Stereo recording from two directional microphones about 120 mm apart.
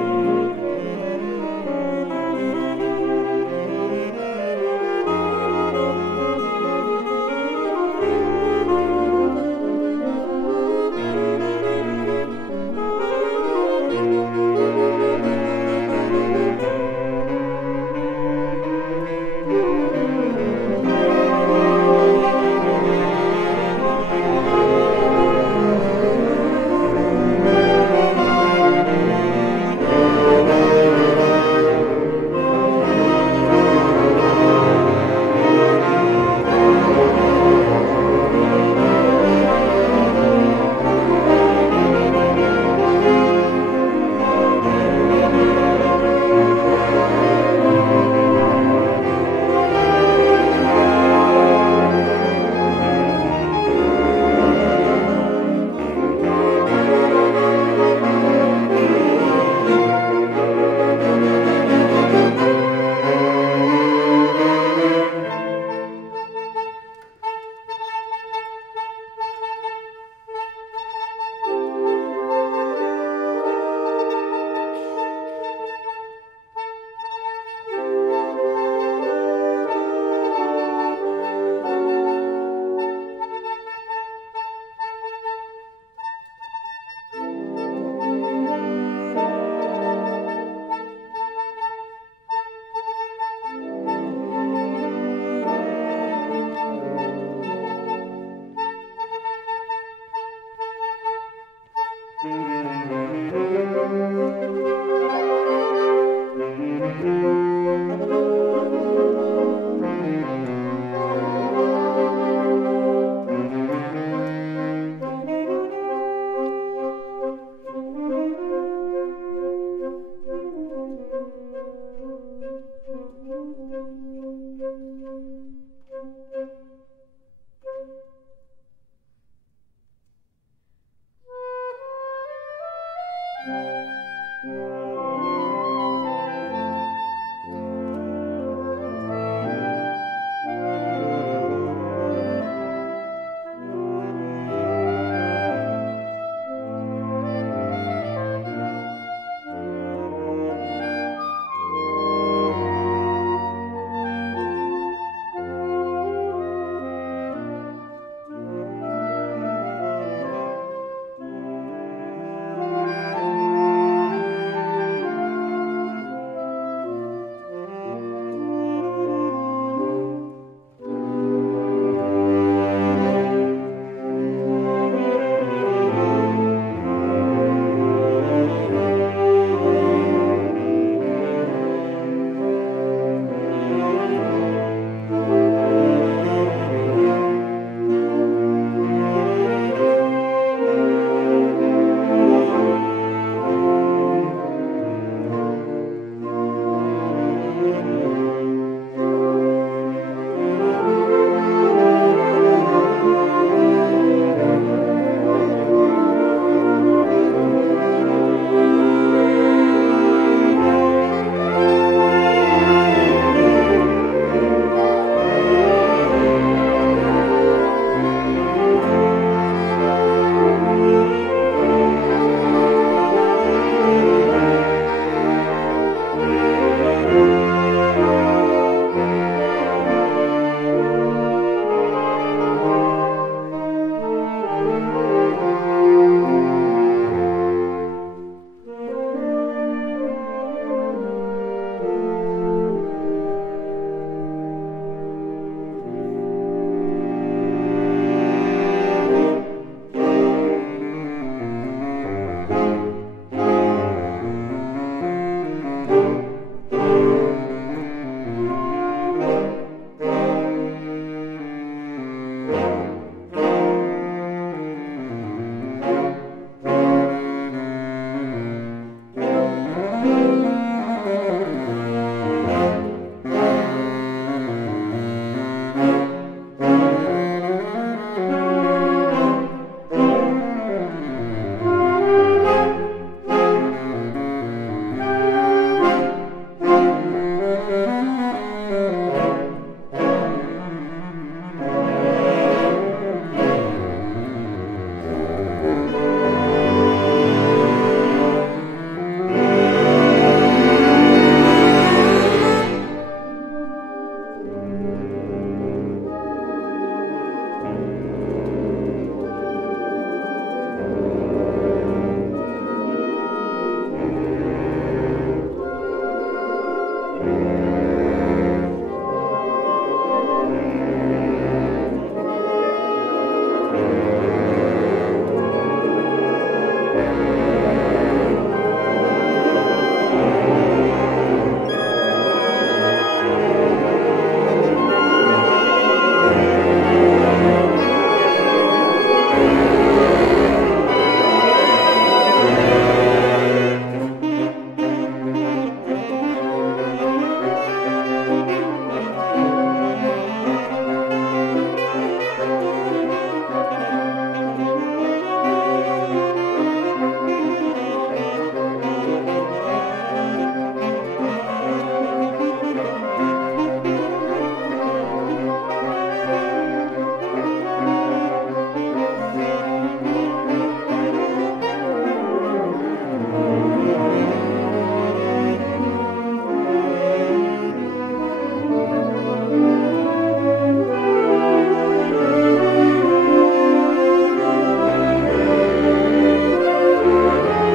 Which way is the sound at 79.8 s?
40° right (ahead or behind).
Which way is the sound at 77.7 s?
25° right (ahead or behind).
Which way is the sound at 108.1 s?
35° right (ahead or behind).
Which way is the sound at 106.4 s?
5° left (ahead or behind).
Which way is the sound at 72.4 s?
35° right (ahead or behind).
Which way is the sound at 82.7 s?
25° left (ahead or behind).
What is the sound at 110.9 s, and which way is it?
Brass instrument, 25° left (ahead or behind).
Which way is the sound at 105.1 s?
25° left (ahead or behind).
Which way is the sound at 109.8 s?
Centre (ahead or behind).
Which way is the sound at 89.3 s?
25° right (ahead or behind).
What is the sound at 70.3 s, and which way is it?
Music, 25° left (ahead or behind).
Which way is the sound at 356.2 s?
60° right (ahead or behind).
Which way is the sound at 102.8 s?
5° left (ahead or behind).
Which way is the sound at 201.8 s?
30° right (ahead or behind).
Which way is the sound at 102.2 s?
20° left (ahead or behind).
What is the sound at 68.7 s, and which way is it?
Wind instrument, 25° left (ahead or behind).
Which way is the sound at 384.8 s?
Centre (ahead or behind).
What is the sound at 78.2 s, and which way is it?
Music, 35° right (ahead or behind).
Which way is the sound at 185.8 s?
55° right (ahead or behind).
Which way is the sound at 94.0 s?
30° right (ahead or behind).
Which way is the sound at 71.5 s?
35° right (ahead or behind).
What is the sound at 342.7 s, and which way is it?
Music, centre (ahead or behind).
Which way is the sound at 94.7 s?
50° right (ahead or behind).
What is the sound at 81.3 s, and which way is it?
Music, 35° right (ahead or behind).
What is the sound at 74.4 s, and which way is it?
Music, 20° right (ahead or behind).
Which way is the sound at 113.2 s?
5° left (ahead or behind).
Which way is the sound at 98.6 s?
25° left (ahead or behind).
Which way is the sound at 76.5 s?
30° left (ahead or behind).